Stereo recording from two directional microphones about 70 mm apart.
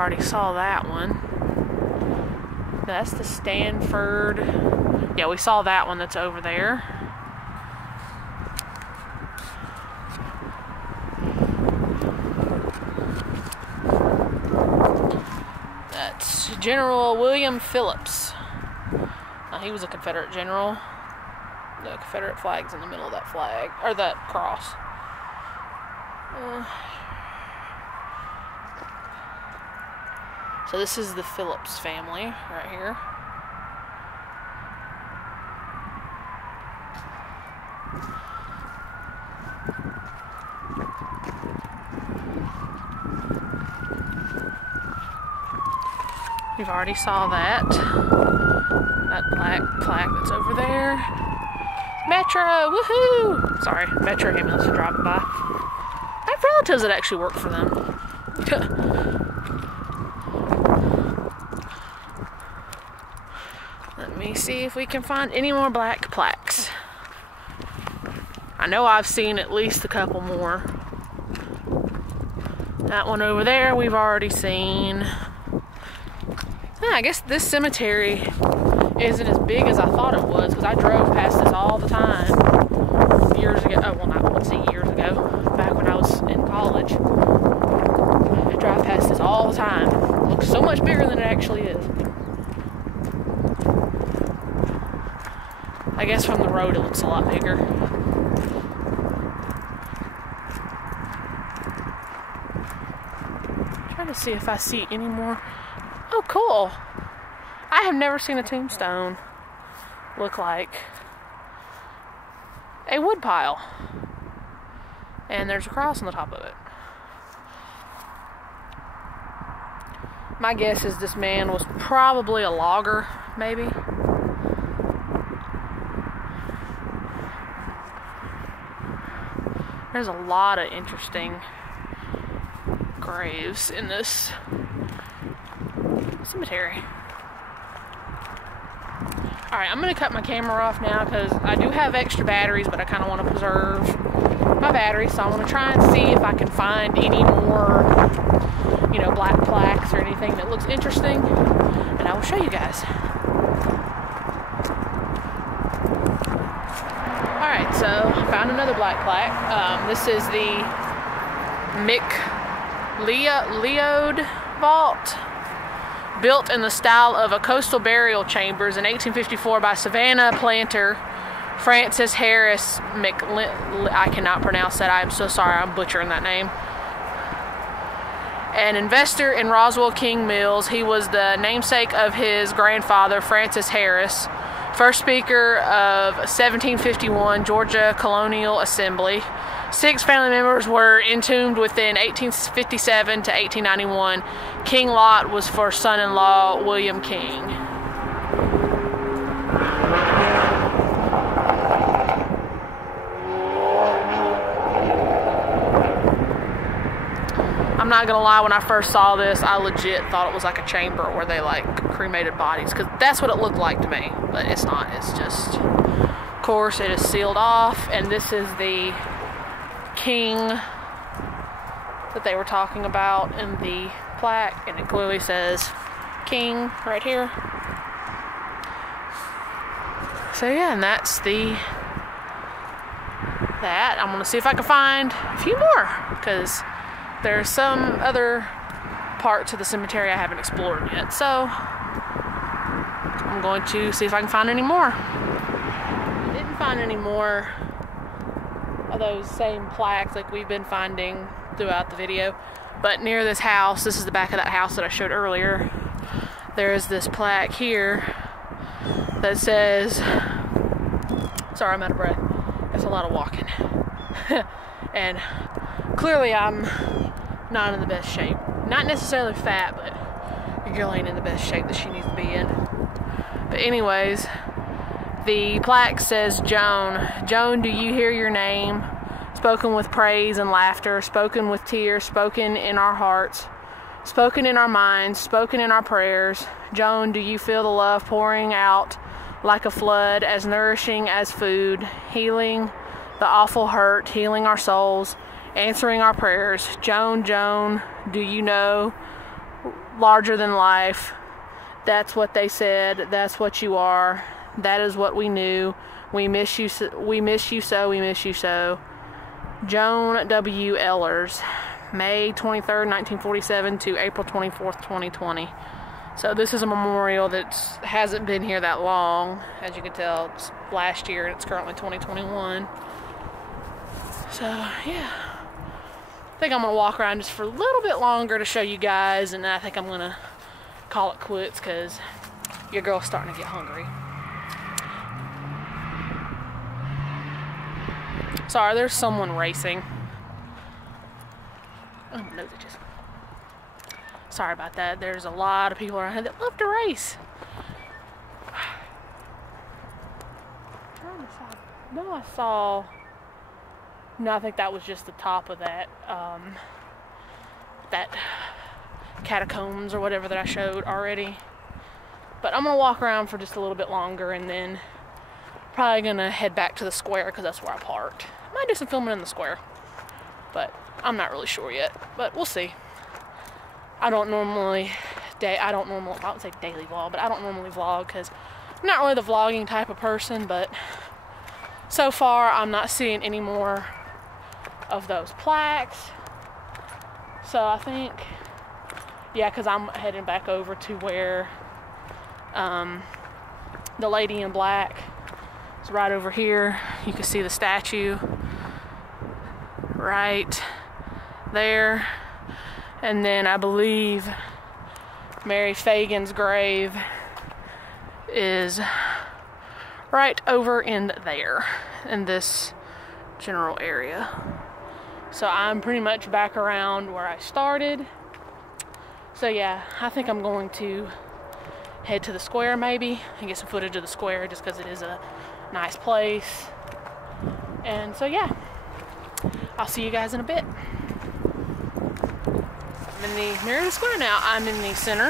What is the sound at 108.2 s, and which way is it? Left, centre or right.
Speech, centre.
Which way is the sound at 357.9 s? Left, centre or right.
Centre.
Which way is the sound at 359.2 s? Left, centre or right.
Centre.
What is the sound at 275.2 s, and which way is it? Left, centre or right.
Speech, centre.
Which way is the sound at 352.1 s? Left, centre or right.
Right.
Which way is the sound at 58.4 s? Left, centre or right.
Centre.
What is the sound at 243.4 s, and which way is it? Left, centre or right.
Speech, centre.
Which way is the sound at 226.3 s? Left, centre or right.
Centre.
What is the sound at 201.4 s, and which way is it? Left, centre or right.
Run, right.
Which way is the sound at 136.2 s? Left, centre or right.
Left.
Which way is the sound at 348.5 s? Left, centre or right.
Centre.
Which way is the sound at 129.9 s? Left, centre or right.
Centre.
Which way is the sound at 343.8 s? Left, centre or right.
Centre.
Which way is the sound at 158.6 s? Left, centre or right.
Centre.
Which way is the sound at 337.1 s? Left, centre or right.
Centre.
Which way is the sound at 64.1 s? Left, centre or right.
Centre.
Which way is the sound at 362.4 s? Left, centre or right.
Centre.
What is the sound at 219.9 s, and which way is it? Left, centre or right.
Speech, centre.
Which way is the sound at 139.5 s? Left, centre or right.
Centre.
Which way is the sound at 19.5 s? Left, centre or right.
Centre.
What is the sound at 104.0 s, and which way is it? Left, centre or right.
Speech, left.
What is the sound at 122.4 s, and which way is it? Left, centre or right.
Speech, centre.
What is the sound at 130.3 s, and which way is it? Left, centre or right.
Speech, centre.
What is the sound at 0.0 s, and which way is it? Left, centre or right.
Speech, centre.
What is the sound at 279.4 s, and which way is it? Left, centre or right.
Speech, left.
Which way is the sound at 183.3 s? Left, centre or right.
Centre.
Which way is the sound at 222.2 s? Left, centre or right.
Centre.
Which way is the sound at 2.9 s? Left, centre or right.
Centre.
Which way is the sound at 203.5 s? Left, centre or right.
Right.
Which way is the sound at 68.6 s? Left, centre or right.
Centre.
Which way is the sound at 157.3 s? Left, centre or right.
Centre.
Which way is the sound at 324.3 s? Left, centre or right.
Centre.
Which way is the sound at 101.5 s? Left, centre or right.
Right.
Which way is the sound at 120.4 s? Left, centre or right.
Left.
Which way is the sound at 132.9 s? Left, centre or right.
Centre.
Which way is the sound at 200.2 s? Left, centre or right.
Right.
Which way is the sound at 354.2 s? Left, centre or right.
Right.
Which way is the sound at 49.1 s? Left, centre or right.
Centre.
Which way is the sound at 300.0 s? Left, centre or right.
Left.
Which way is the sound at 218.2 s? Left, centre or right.
Left.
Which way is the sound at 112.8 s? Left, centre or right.
Centre.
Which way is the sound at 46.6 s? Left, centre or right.
Centre.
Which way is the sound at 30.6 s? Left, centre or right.
Centre.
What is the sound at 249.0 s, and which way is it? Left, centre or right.
Speech, centre.